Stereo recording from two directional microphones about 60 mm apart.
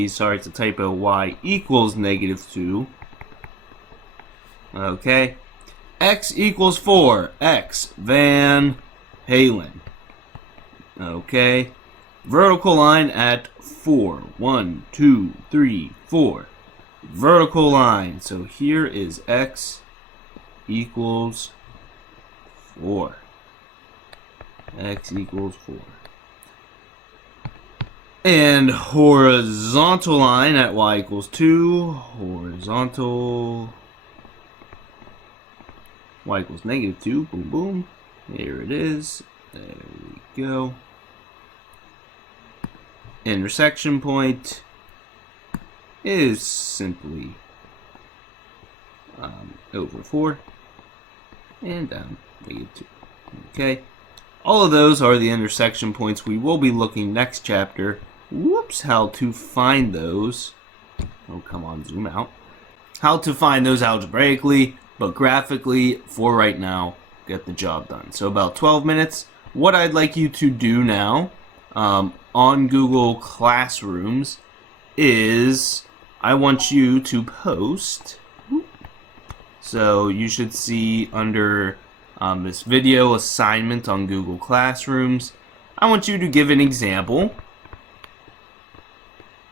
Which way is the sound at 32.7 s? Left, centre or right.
Right.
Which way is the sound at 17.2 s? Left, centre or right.
Right.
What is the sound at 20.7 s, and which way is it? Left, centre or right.
Speech, right.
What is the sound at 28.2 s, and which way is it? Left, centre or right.
Speech, right.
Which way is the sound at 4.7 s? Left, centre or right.
Right.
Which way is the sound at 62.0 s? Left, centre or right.
Right.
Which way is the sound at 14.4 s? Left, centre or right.
Right.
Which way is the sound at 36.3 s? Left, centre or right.
Right.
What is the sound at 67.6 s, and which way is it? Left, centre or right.
Speech, right.